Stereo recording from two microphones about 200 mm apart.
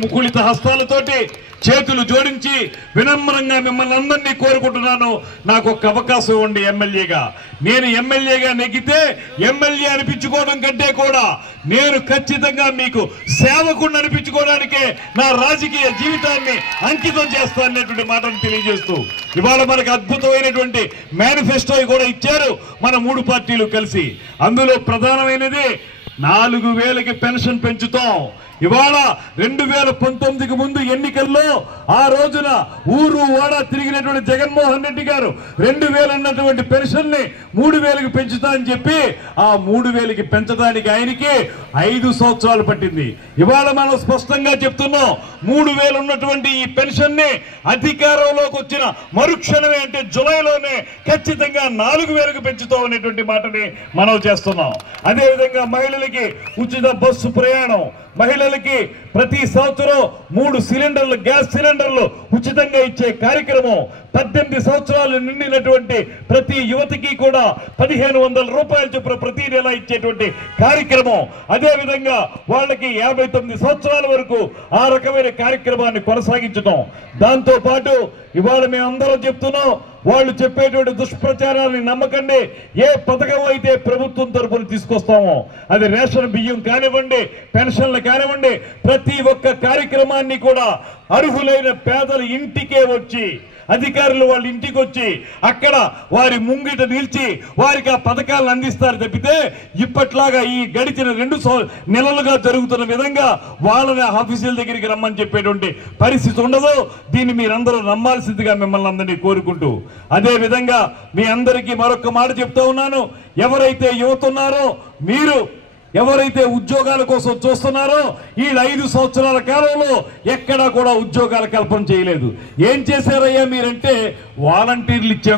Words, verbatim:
ముకుళిత హస్తాలతోటి చేతులు జోడించి వినమ్రంగా మిమ్మల్ని అందరినీ కోరుకుంటున్నాను. నాకు ఒక అవకాశం ఇవ్వండి ఎమ్మెల్యేగా. నేను ఎమ్మెల్యేగా నెగ్గితే ఎమ్మెల్యే అనిపించుకోవడం కంటే కూడా నేను ఖచ్చితంగా మీకు సేవకుడిని అనిపించుకోవడానికే నా రాజకీయ జీవితాన్ని అంకితం చేస్తాననేటువంటి మాటను తెలియజేస్తూ ఇవాళ మనకు అద్భుతమైనటువంటి మేనిఫెస్టో కూడా ఇచ్చారు మన మూడు పార్టీలు కలిసి. అందులో ప్రధానమైనది నాలుగు వేలకి పెన్షన్ పెంచుతాం. ఇవాళ రెండు వేల పంతొమ్మిదికి ముందు ఎన్నికల్లో ఆ రోజున ఊరు వాడ తిరిగినటువంటి జగన్మోహన్ రెడ్డి గారు రెండు వేలు అన్నటువంటి పెన్షన్ ని మూడు వేలకు పెంచుతా అని చెప్పి ఆ మూడు వేలకి పెంచడానికి ఆయనకి ఐదు సంవత్సరాలు పట్టింది. ఇవాళ మనం స్పష్టంగా చెప్తున్నాం, మూడు వేలు ఉన్నటువంటి ఈ పెన్షన్ ని అధికారంలోకి వచ్చిన మరుక్షణమే అంటే జులైలోనే ఖచ్చితంగా నాలుగు వేలకు పెంచుతాం అనేటువంటి మాటని మనం చేస్తున్నాం. అదేవిధంగా మహిళలకి ఉచిత బస్సు ప్రయాణం, మహిళలకి ప్రతి సంవత్సరం మూడు సిలిండర్లు గ్యాస్ సిలిండర్లు ఉచితంగా ఇచ్చే కార్యక్రమం, పద్దెనిమిది సంవత్సరాలు నిండినటువంటి ప్రతి యువతికి కూడా పదిహేను వందల రూపాయల చొప్పున ప్రతి నెల ఇచ్చేటువంటి కార్యక్రమం, అదేవిధంగా వాళ్ళకి యాభై తొమ్మిది సంవత్సరాల వరకు ఆ రకమైన కార్యక్రమాన్ని కొనసాగించడం. దాంతో పాటు ఇవాళ మేమందరం చెప్తున్నాం, వాళ్ళు చెప్పేటువంటి దుష్ప్రచారాన్ని నమ్మకండి. ఏ పథకం అయితే ప్రభుత్వం తరఫున తీసుకొస్తామో అది రేషన్ బియ్యం కానివ్వండి, పెన్షన్లు కానివ్వండి, ప్రతి ఒక్క కార్యక్రమాన్ని కూడా అర్హులైన పేదల ఇంటికే వచ్చి అధికారులు వాళ్ళ ఇంటికి వచ్చి అక్కడ వారి ముంగిట నిలిచి వారికి ఆ పథకాలను అందిస్తారు తప్పితే ఇప్పట్లాగా ఈ గడిచిన రెండు నెలలుగా జరుగుతున్న విధంగా వాళ్ళని ఆఫీసుల దగ్గరికి రమ్మని చెప్పేటువంటి పరిస్థితి ఉండదు. దీన్ని మీరందరూ నమ్మాల్సిందిగా మిమ్మల్ని అందరినీ కోరుకుంటూ, అదే విధంగా మీ అందరికీ మరొక మాట చెప్తా ఉన్నాను, ఎవరైతే యువత ఉన్నారో మీరు ఎవరైతే ఉద్యోగాల కోసం చూస్తున్నారో ఈ ఐదు సంవత్సరాల కాలంలో ఎక్కడా కూడా ఉద్యోగాల కల్పన చేయలేదు. ఏం చేశారయ్యా మీరంటే వాలంటీర్లు ఇచ్చాం.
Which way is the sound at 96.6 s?
40° left (ahead or behind).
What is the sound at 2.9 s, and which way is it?
Speech, 40° left (ahead or behind).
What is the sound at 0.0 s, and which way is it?
A man's voice, 55° left (ahead or behind).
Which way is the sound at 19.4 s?
45° left (ahead or behind).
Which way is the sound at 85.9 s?
35° left (ahead or behind).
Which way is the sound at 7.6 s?
50° left (ahead or behind).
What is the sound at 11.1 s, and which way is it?
Speech, 35° left (ahead or behind).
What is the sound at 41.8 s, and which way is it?
A man's voice, 45° left (ahead or behind).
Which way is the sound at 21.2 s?
50° left (ahead or behind).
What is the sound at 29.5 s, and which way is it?
A man's voice, 50° left (ahead or behind).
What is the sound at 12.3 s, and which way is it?
A man's voice, 50° left (ahead or behind).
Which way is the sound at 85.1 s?
50° left (ahead or behind).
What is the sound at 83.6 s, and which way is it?
Speech, 35° left (ahead or behind).